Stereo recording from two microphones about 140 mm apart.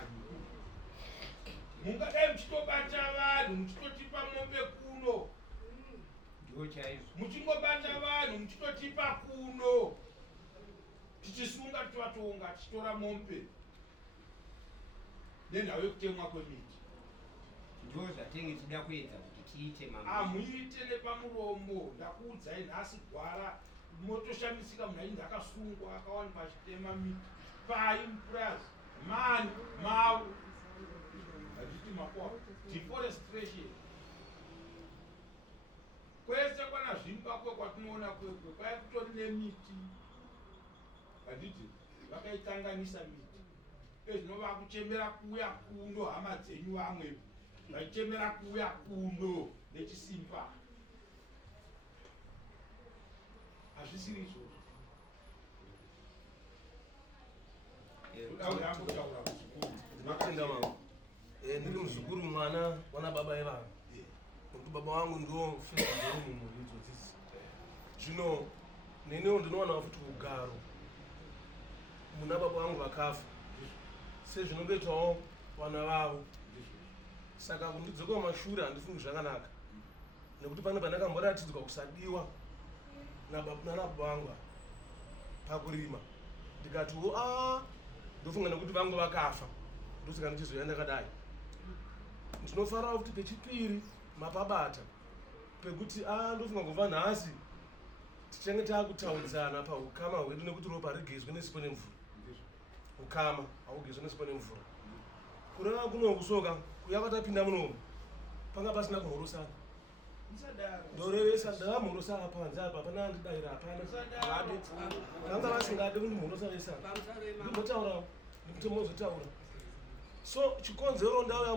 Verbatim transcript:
Mukadaye muchitobata vanhu muchitotipa mombe kuno. Muchingobata vanhu muchitotipa kuno. Tichisunga tivatonga tichitora mombe. Nenhau yekutemwa kwemiti. Ndo zvatinge tida kuedza kuti tiite mama. Amuite nepamuromo ndakuudzai nhasi gwara motoshamisika munhu ainzi akasungwa akawanikwa achitema miti. Pai mupurazi mani mau achiti makwa deforestation kwese kwana Zimbabwe kwatinoona kwekwe kwai kutori nemiti handiti vakaitanganisa miti ezvinova kuchemera kuuya kuno hama dzenyu vamwe vachichemera kuuya kuno nechisimba hazvisiri izvozvo. Ndiri muzukuru mwana wana baba evanhu kuti baba wangu ndo fezero mumuri idzodzisi. Zvino nenewo ndinowana futi ugaro muna baba wangu vakafa sezvinotoitawo vana vavo. Saka kundidzoka kumashure handifungi zvakanaka nekuti pane pandakamboratidzwa kusadiwa nana baba vangu pakurima. Ndikatiwo a ndofunga nekuti vangu vakafa ndosaka ndichizoya ndakadai. Ndinofarira kuti pechipiri mapabata pekuti a ndofunga kubva nhasi tichange taakutaudzana paukama hwedu nekuti ropa rigezwe nesipo nemvura. Ukama haugezwe nesipo nemvura. Kureva kuno kusoka kuyava tapinda munomu panga pasina kuhorosana. Ndorevesa ndamhorosa panze apa pana ndidayira hapana ngade vanga vasingade kumhorosa vesa ndimotaura nekuti mozotaura. So chikonzero ndauya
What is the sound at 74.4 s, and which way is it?
A man's voice, 20° right (ahead or behind).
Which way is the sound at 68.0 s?
20° right (ahead or behind).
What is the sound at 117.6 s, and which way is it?
Speech, 15° right (ahead or behind).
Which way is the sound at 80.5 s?
20° right (ahead or behind).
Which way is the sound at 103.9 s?
20° right (ahead or behind).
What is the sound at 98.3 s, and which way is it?
A man's voice, 20° right (ahead or behind).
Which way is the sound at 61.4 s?
20° right (ahead or behind).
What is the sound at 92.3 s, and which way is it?
A man's voice, 20° right (ahead or behind).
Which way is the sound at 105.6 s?
20° right (ahead or behind).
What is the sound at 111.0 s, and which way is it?
A man's voice, 20° right (ahead or behind).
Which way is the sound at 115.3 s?
20° right (ahead or behind).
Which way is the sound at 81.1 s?
20° right (ahead or behind).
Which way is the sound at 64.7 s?
20° right (ahead or behind).